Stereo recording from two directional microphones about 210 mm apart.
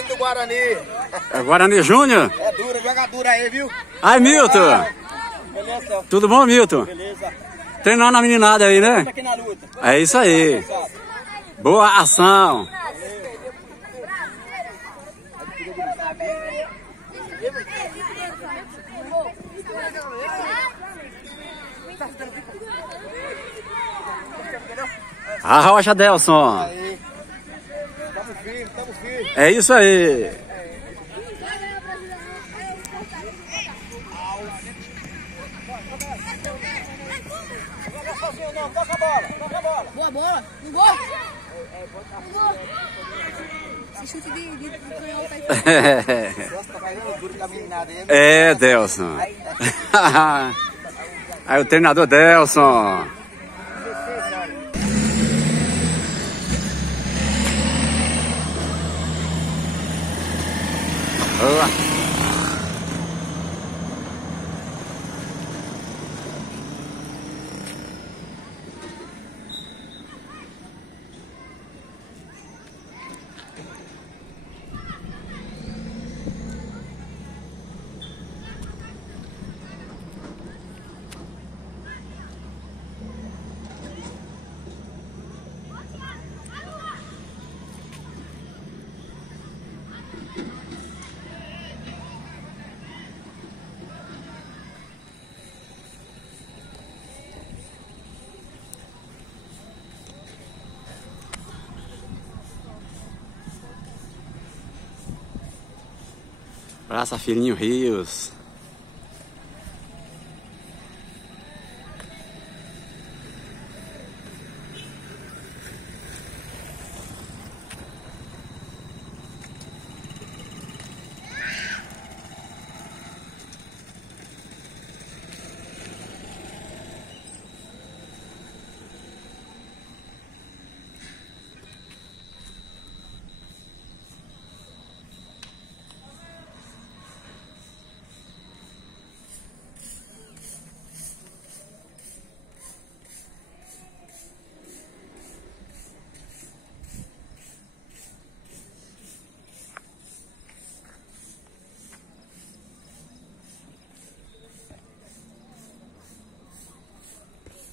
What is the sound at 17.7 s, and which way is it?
Chatter, 45° right (ahead or behind).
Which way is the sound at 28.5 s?
35° right (ahead or behind).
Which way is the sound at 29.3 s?
Centre (ahead or behind).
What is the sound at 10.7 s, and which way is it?
Chatter, 30° right (ahead or behind).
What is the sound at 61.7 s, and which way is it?
Vehicle, 40° right (ahead or behind).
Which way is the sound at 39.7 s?
50° left (ahead or behind).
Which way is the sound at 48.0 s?
Centre (ahead or behind).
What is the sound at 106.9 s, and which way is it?
Speech, centre (ahead or behind).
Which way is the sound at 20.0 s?
25° left (ahead or behind).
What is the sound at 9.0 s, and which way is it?
Speech, 35° right (ahead or behind).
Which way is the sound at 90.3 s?
50° right (ahead or behind).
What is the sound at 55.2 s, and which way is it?
Vehicle, 55° right (ahead or behind).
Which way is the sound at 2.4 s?
25° right (ahead or behind).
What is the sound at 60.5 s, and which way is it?
Vehicle, 40° right (ahead or behind).